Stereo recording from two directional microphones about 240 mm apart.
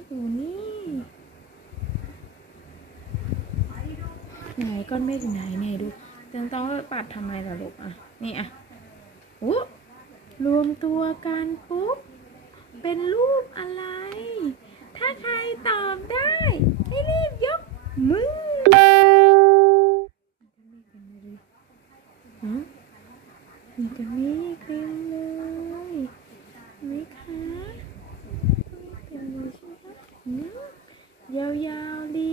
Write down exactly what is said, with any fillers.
Uni.ไหนก้อนเมฆอยู่ไหนเนี่ยดูต้องต้องปัดทำไมล่ะลูกอ่ะนี่อ่ะอู้รวมตัวกันปุ๊บเป็นรูปอะไรถ้าใครตอบได้ให้รีบยกมือมีกันเมฆเต็มเลยไหมคะมีกันเลยใช่ไหมยาวๆดี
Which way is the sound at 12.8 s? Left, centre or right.
Centre.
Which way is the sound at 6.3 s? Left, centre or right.
Left.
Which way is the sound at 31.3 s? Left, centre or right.
Centre.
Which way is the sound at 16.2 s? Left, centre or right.
Centre.